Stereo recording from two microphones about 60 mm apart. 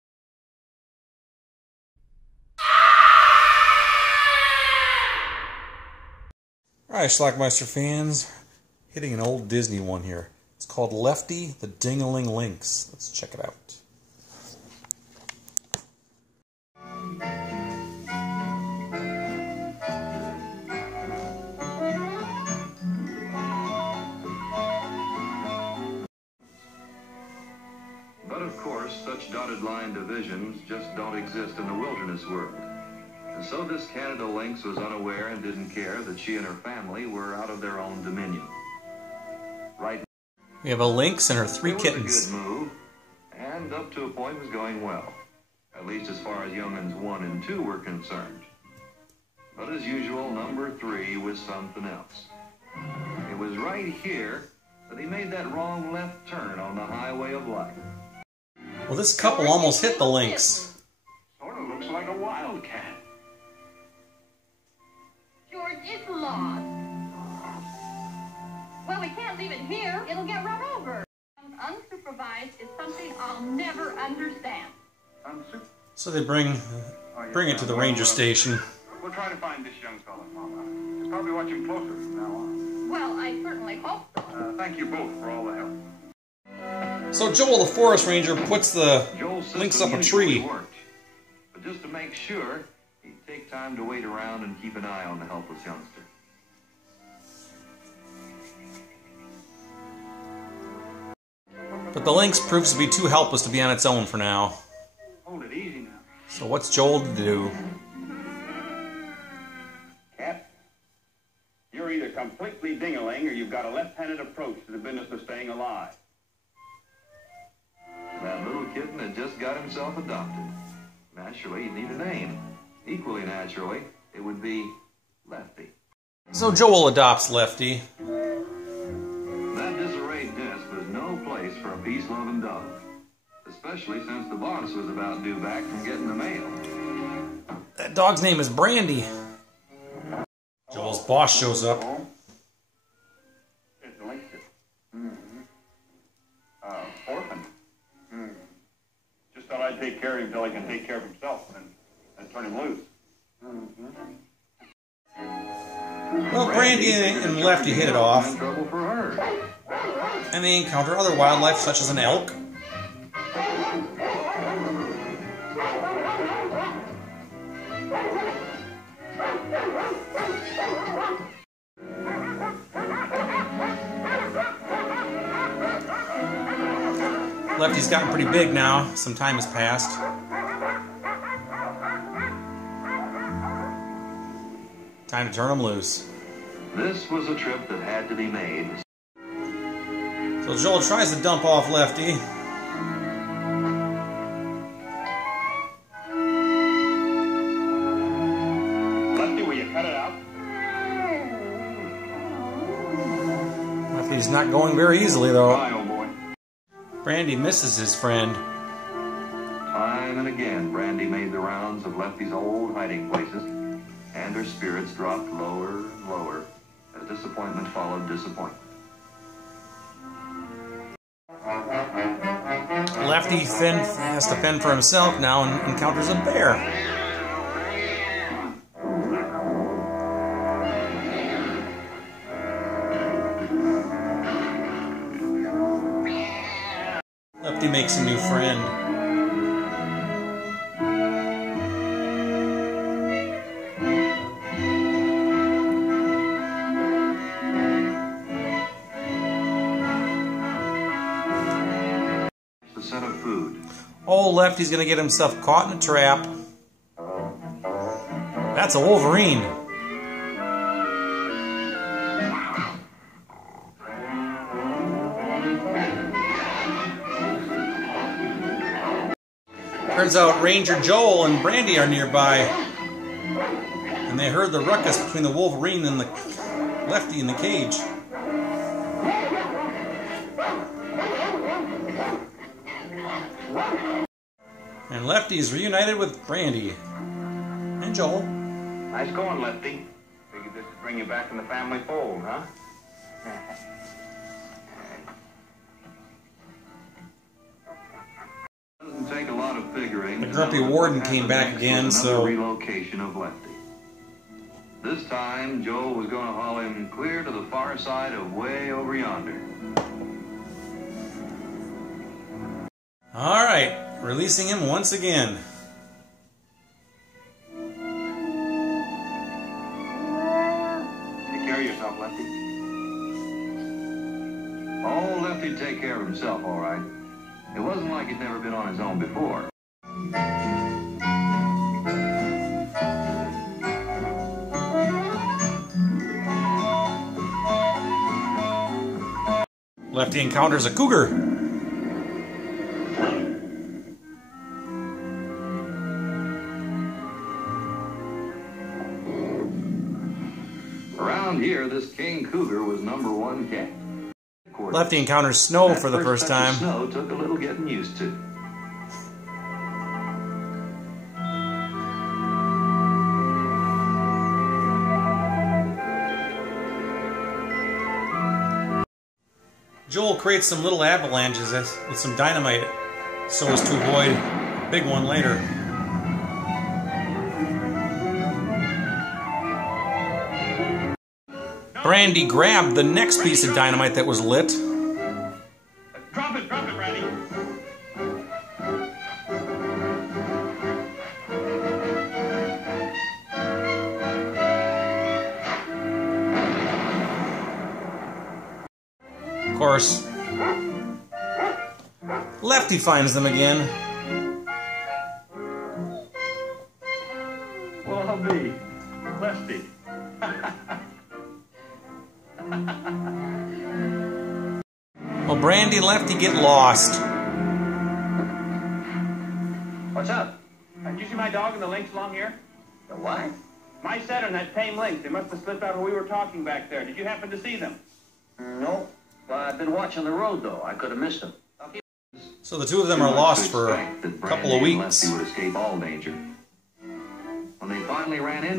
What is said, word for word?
Alright, Schlackmeister fans, hitting an old Disney one here. It's called Lefty the Ding-a-Ling Lynx. Let's check it out. But of course, such dotted line divisions just don't exist in the wilderness world. And so this Canada lynx was unaware and didn't care that she and her family were out of their own dominion. Right. We have a lynx and her three kittens. It was a good move, and up to a point was going well. At least as far as young'uns one and two were concerned. But as usual, number three was something else. It was right here that he made that wrong left turn on the highway of life. Well, this couple almost hit the lynx. Sort of looks like a wildcat. George, it's lost. Well, we can't leave it here. It'll get run over. Unsupervised is something I'll never understand. So they bring bring it to the ranger station. We'll try to find this young fellow, Mama. He's probably watching closer from now on. Well, I certainly hope so. Uh, thank you both for all the help. So Joel, the forest ranger, puts the lynx up a tree. Worked, but just to make sure, he'd take time to wait around and keep an eye on the helpless youngster. But the lynx proves to be too helpless to be on its own for now. Hold it easy now. So what's Joel to do? Cat, you're either completely ding-a-ling or you've got a left-handed approach to the business of staying alive. That little kitten had just got himself adopted. Naturally, he'd need a name. Equally naturally, it would be Lefty. So Joel adopts Lefty. That disarrayed nest was no place for a peace-loving dog, especially since the boss was about due back from getting the mail. That dog's name is Brandy. Joel's boss shows up. It's Lynx. Mm-hmm. Uh, orphan. Mm. Just thought I'd take care of him until he can take care of himself and, and turn him loose. Mm-hmm. Well, Brandy and Lefty hit it off, and they encounter other wildlife such as an elk, Lefty's gotten pretty big now. Some time has passed. Time to turn him loose. This was a trip that had to be made. So Joel tries to dump off Lefty. Lefty, will you cut it out? Lefty's not going very easily, though. Bye, old boy. Brandy misses his friend. Time and again, Brandy made the rounds of Lefty's old hiding places, and her spirits dropped lower and lower as disappointment followed disappointment. Lefty fend, has to fend for himself now and encounters a bear. Lefty makes a new friend. Oh, Lefty's gonna get himself caught in a trap. That's a Wolverine. Turns out Ranger Joel and Brandy are nearby, and they heard the ruckus between the Wolverine and the Lefty in the cage. And Lefty is reunited with Brandy and Joel. Nice going, Lefty. Figured this would bring you back in the family fold, huh? Doesn't take a lot of figuring. The grumpy warden came back again, so relocation of Lefty. This time, Joel was going to haul him clear to the far side of way over yonder. All right. Releasing him once again. Take care of yourself, Lefty. Oh, Lefty'd take care of himself, all right. It wasn't like he'd never been on his own before. Lefty encounters a cougar. Around here, this king cougar was number one cat. Lefty encounters snow for the first time. Snow took a little getting used to. Joel creates some little avalanches with some dynamite so as to avoid a big one later. Brandy grabbed the next piece of dynamite that was lit. Drop it, drop it, Brandy. Of course, Lefty finds them again. Well, I'll be Lefty. Well, Brandy and Lefty get lost. What's up? Uh, did you see my dog and the lynx along here? The what? My set and that tame lynx. They must have slipped out while we were talking back there. Did you happen to see them? No. Well, I've been watching the road, though. I could have missed them. So the two of them are lost for a couple of weeks. Lefty would escape all danger. When they finally ran in.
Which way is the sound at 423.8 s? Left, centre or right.
Centre.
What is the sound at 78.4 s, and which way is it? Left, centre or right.
Music, centre.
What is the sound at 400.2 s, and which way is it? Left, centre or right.
Music, centre.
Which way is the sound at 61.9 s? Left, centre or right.
Centre.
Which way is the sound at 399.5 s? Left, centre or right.
Centre.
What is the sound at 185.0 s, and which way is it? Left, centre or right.
Speech, right.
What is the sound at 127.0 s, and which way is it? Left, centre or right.
Speech, right.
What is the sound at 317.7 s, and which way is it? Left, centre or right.
Music, centre.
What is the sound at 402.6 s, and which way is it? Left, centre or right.
A man's voice, right.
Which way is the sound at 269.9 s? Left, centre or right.
Right.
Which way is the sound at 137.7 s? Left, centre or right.
Right.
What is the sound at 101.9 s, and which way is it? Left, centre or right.
Speech, right.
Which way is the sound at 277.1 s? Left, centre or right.
Right.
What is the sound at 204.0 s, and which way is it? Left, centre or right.
Speech, right.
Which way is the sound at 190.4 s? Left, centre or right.
Right.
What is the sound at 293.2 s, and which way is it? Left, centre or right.
Music, centre.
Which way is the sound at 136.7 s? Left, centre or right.
Centre.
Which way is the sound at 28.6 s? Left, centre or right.
Centre.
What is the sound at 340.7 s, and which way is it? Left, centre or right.
Speech, right.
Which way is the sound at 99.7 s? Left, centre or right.
Centre.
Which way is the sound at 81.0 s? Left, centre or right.
Centre.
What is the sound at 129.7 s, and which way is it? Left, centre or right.
Music, centre.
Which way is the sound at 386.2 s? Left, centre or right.
Centre.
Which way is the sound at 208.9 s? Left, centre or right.
Centre.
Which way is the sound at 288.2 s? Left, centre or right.
Centre.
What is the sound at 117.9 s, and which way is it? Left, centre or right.
Music, centre.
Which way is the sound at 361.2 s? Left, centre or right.
Centre.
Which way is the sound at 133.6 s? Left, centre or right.
Centre.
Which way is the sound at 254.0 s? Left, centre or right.
Right.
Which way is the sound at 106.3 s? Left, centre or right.
Right.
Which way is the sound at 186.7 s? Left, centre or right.
Centre.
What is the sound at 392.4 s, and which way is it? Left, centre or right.
Music, centre.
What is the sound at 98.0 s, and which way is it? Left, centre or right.
Music, centre.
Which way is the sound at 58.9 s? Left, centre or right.
Right.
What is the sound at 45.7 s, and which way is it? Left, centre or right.
Speech, centre.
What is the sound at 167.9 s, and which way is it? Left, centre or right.
Music, centre.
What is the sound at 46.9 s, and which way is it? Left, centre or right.
Speech, centre.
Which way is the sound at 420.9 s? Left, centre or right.
Centre.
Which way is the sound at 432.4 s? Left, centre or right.
Right.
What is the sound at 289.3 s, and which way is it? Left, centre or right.
A man's voice, centre.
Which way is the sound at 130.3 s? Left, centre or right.
Centre.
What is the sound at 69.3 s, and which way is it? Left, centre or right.
Music, centre.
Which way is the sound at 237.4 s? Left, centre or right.
Right.